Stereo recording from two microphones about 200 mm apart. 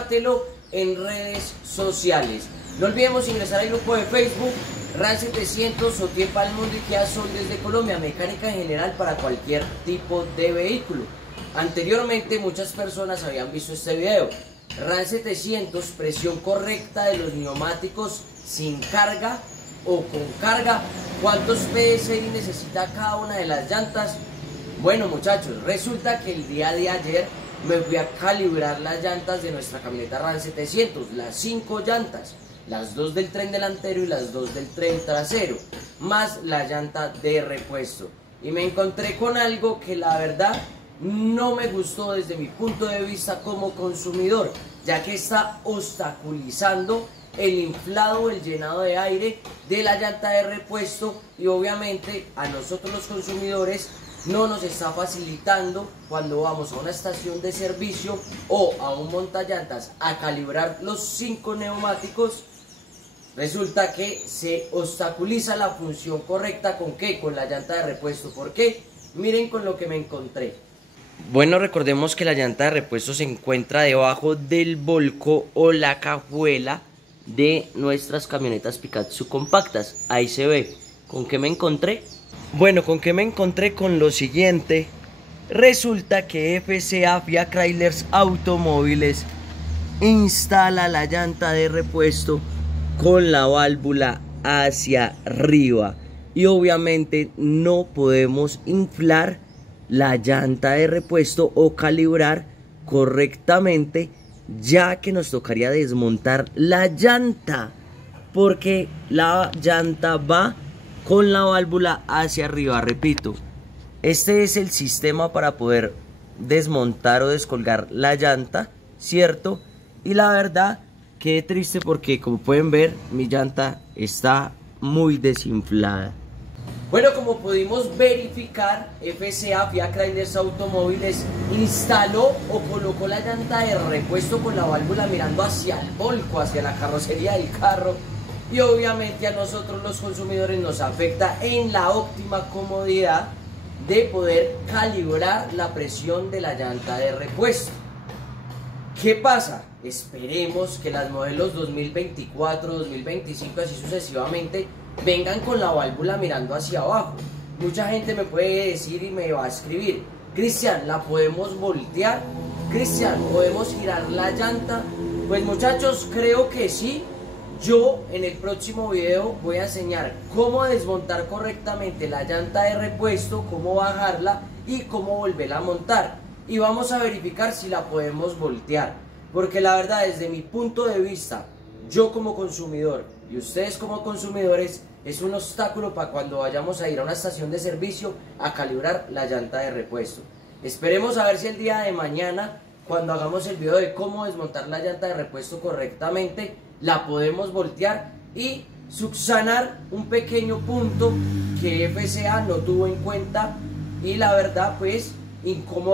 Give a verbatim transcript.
compártelo en redes sociales. No olvidemos ingresar al grupo de Facebook RAN setecientos, Sotier para el mundo y Kia Soul desde Colombia, mecánica en general para cualquier tipo de vehículo. Anteriormente muchas personas habían visto este video. RAN setecientos, presión correcta de los neumáticos sin carga o con carga. ¿Cuántos P S I necesita cada una de las llantas? Bueno muchachos, resulta que el día de ayer me fui a calibrar las llantas de nuestra camioneta RAN setecientos, las cinco llantas, las dos del tren delantero y las dos del tren trasero, más la llanta de repuesto. Y me encontré con algo que la verdad no me gustó desde mi punto de vista como consumidor, ya que está obstaculizando el inflado, el llenado de aire de la llanta de repuesto, y obviamente a nosotros los consumidores no nos está facilitando cuando vamos a una estación de servicio o a un montallantas a calibrar los cinco neumáticos. Resulta que se obstaculiza la función correcta. ¿Con qué? Con la llanta de repuesto. ¿Por qué? Miren con lo que me encontré. Bueno, recordemos que la llanta de repuesto se encuentra debajo del volco o la cajuela de nuestras camionetas pick-up subcompactas. Ahí se ve. ¿Con qué me encontré? Bueno, ¿con qué me encontré? Con lo siguiente. Resulta que F C A Fiat Chrysler Automóviles instala la llanta de repuesto con la válvula hacia arriba, y obviamente no podemos inflar la llanta de repuesto o calibrar correctamente, ya que nos tocaría desmontar la llanta, porque la llanta va con la válvula hacia arriba. Repito, este es el sistema para poder desmontar o descolgar la llanta, ¿cierto? Y la verdad, qué triste, porque como pueden ver, mi llanta está muy desinflada. Bueno, como pudimos verificar, F C A Fiat Chrysler Automóviles instaló o colocó la llanta de repuesto con la válvula mirando hacia el volco, hacia la carrocería del carro, y obviamente a nosotros los consumidores nos afecta en la óptima comodidad de poder calibrar la presión de la llanta de repuesto. ¿Qué pasa? Esperemos que las modelos dos mil veinticuatro, dos mil veinticinco, así sucesivamente, vengan con la válvula mirando hacia abajo. Mucha gente me puede decir y me va a escribir: Cristian, ¿la podemos voltear? Cristian, ¿podemos girar la llanta? Pues muchachos, creo que sí. Yo en el próximo video voy a enseñar cómo desmontar correctamente la llanta de repuesto, cómo bajarla y cómo volverla a montar. Y vamos a verificar si la podemos voltear. Porque la verdad, desde mi punto de vista, yo como consumidor y ustedes como consumidores, es un obstáculo para cuando vayamos a ir a una estación de servicio a calibrar la llanta de repuesto. Esperemos a ver si el día de mañana, cuando hagamos el video de cómo desmontar la llanta de repuesto correctamente, la podemos voltear y subsanar un pequeño punto que F C A no tuvo en cuenta, y la verdad pues incómodo.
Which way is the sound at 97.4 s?
15° right (ahead or behind).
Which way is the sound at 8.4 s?
15° left (ahead or behind).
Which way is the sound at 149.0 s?
15° left (ahead or behind).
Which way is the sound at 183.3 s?
15° left (ahead or behind).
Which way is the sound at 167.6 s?
15° left (ahead or behind).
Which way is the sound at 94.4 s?
Centre (ahead or behind).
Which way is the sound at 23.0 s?
15° left (ahead or behind).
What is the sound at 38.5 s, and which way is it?
A man's voice, 15° left (ahead or behind).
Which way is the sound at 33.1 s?
15° left (ahead or behind).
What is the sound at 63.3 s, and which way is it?
Speech, 15° left (ahead or behind).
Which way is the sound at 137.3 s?
15° left (ahead or behind).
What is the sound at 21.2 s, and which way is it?
A man's voice, 15° left (ahead or behind).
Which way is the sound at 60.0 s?
15° left (ahead or behind).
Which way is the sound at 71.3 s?
Centre (ahead or behind).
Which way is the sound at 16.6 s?
15° left (ahead or behind).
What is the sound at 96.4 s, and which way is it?
Speech, 15° right (ahead or behind).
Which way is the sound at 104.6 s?
Centre (ahead or behind).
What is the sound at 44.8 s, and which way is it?
A man's voice, 15° left (ahead or behind).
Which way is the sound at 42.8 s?
15° left (ahead or behind).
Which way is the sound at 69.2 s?
15° left (ahead or behind).